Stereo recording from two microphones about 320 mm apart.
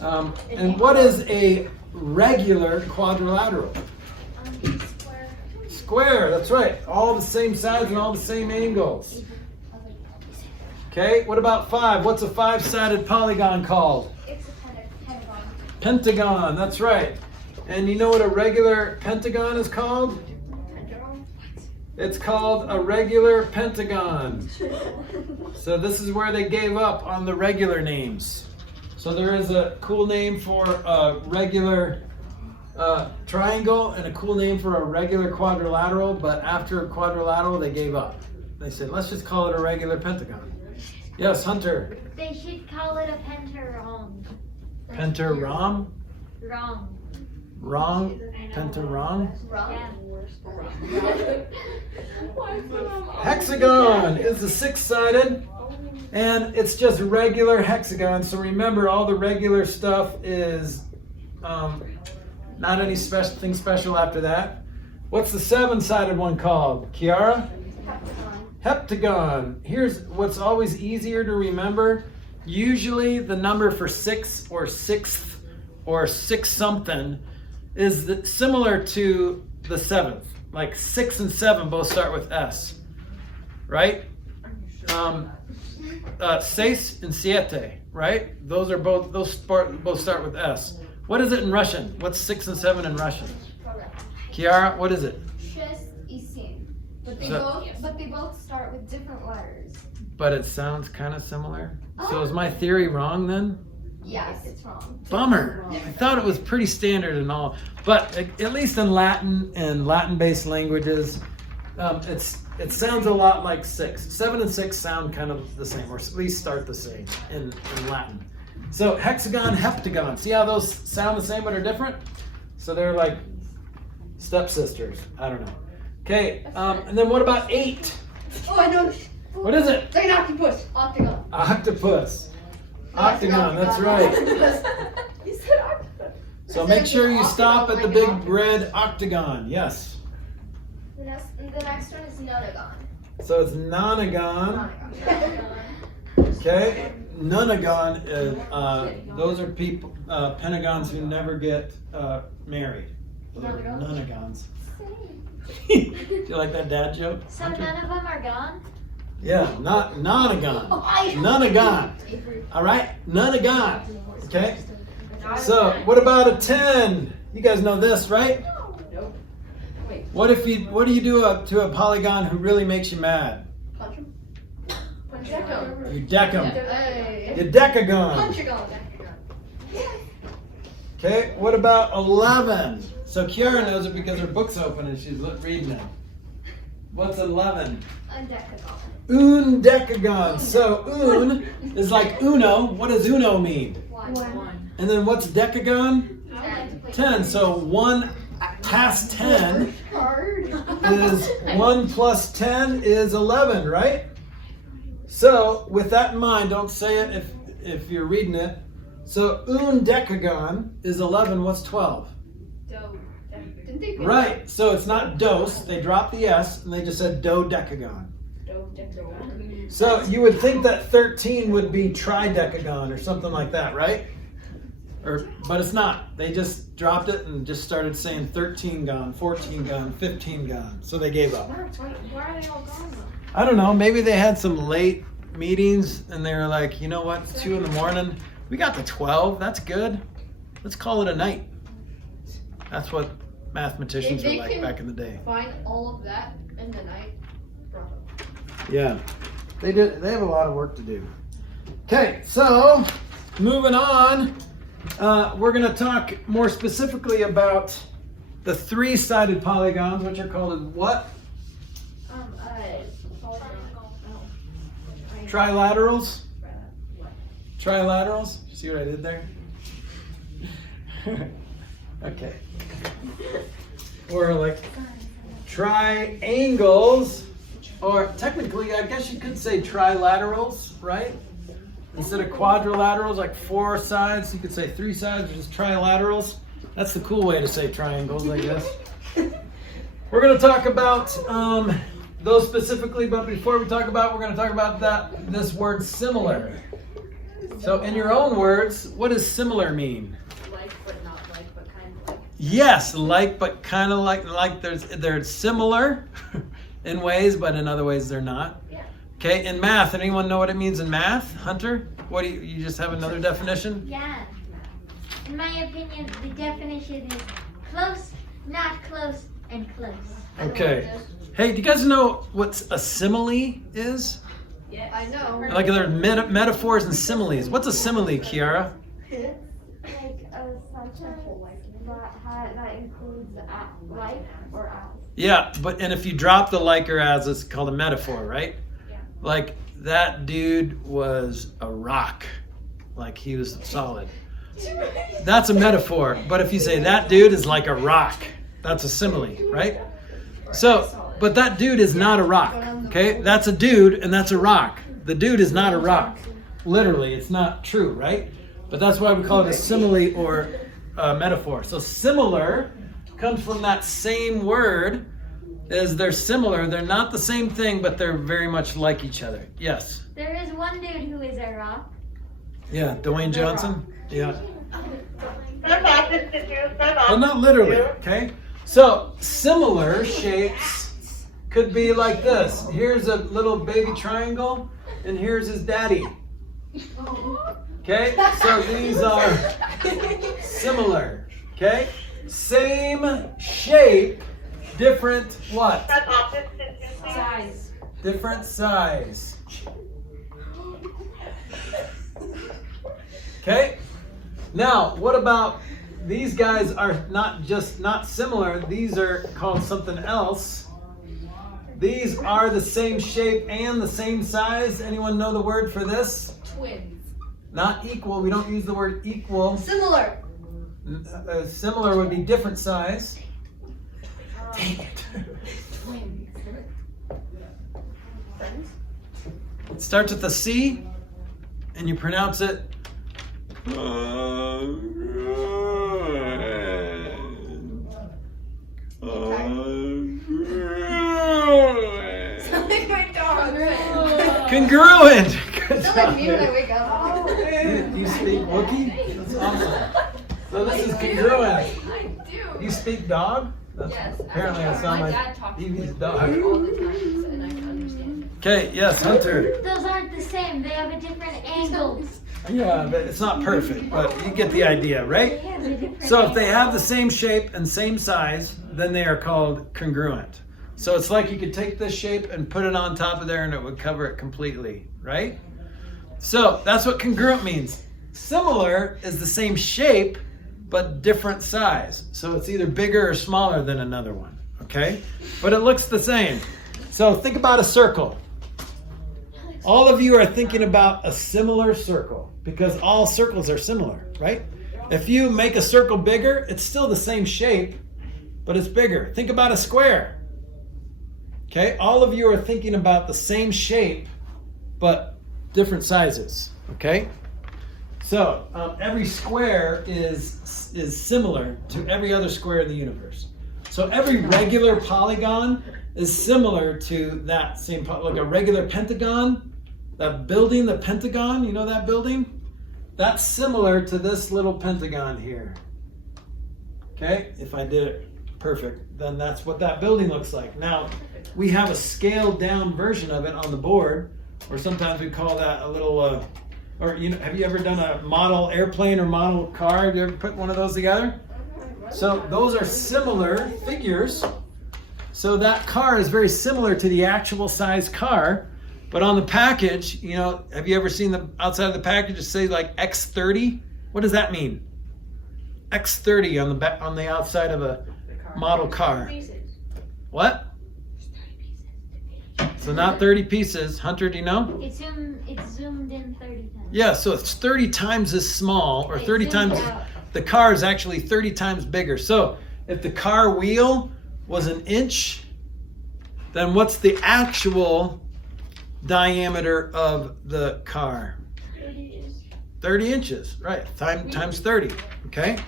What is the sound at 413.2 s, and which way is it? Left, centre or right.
A man's voice, centre.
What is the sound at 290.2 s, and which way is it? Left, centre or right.
A man's voice, centre.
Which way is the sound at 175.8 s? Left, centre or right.
Centre.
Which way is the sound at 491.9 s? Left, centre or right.
Right.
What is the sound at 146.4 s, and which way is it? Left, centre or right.
A man's voice, centre.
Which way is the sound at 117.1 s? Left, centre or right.
Centre.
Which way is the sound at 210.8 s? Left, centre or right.
Centre.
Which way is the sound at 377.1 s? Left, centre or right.
Centre.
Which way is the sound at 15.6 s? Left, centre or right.
Centre.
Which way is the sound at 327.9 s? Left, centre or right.
Centre.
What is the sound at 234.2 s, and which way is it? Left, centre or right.
Speech, centre.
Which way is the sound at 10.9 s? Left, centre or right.
Centre.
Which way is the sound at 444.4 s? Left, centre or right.
Centre.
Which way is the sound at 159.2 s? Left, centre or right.
Centre.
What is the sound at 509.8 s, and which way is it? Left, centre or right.
Speech, centre.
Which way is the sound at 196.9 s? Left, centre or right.
Centre.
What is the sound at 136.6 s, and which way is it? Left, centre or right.
Speech, centre.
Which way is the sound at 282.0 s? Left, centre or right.
Centre.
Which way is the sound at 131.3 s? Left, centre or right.
Centre.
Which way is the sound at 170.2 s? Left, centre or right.
Centre.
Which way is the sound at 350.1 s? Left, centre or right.
Centre.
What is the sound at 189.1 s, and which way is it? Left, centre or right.
Speech, centre.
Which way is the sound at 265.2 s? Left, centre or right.
Centre.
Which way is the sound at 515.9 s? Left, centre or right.
Centre.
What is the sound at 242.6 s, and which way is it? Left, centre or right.
Speech, centre.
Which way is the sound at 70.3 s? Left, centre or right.
Centre.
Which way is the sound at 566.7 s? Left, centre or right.
Centre.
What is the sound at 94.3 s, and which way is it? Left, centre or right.
Speech, centre.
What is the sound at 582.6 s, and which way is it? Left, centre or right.
Speech, centre.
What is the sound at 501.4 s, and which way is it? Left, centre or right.
Speech, right.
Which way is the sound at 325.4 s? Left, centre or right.
Centre.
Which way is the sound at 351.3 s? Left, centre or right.
Centre.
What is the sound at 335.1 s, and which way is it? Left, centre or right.
A man's voice, centre.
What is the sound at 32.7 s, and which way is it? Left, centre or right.
A man's voice, centre.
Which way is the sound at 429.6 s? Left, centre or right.
Centre.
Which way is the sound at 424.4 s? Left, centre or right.
Centre.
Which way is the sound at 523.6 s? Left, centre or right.
Centre.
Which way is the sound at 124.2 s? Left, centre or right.
Centre.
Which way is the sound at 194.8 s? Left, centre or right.
Centre.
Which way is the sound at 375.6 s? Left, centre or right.
Left.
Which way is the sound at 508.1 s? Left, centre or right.
Centre.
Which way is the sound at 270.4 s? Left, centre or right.
Centre.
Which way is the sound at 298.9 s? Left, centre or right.
Centre.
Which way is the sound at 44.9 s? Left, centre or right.
Centre.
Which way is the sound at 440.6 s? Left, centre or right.
Centre.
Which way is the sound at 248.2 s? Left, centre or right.
Centre.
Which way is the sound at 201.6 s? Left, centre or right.
Centre.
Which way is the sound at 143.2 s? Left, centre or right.
Centre.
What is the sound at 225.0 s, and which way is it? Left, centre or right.
Speech, centre.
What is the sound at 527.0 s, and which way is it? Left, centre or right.
Speech, centre.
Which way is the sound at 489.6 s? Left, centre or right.
Right.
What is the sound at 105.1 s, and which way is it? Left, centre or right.
Speech, centre.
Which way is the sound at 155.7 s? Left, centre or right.
Centre.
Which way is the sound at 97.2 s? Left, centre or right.
Centre.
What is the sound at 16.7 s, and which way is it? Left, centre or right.
A man's voice, centre.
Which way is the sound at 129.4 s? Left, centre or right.
Centre.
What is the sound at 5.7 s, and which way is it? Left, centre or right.
Speech, centre.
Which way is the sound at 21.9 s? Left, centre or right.
Centre.